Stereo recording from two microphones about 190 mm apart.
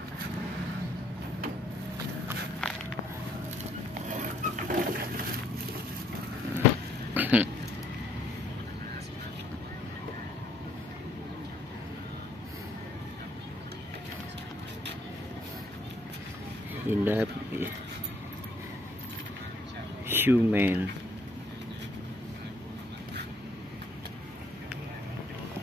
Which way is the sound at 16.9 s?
10° right (ahead or behind).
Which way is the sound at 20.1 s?
10° right (ahead or behind).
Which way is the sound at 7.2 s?
10° right (ahead or behind).